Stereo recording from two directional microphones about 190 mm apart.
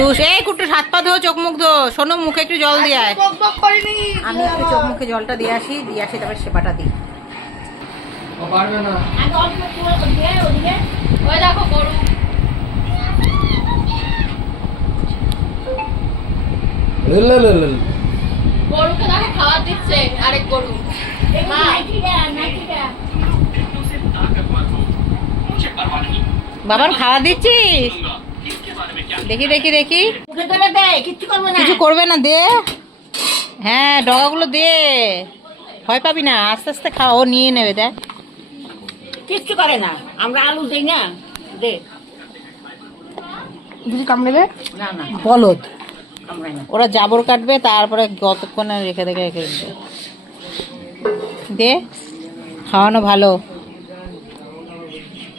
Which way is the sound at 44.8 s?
15° left (ahead or behind).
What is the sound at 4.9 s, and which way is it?
Speech, centre (ahead or behind).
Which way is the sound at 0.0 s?
Centre (ahead or behind).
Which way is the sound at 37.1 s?
20° left (ahead or behind).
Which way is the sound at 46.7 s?
30° left (ahead or behind).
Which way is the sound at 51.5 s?
5° left (ahead or behind).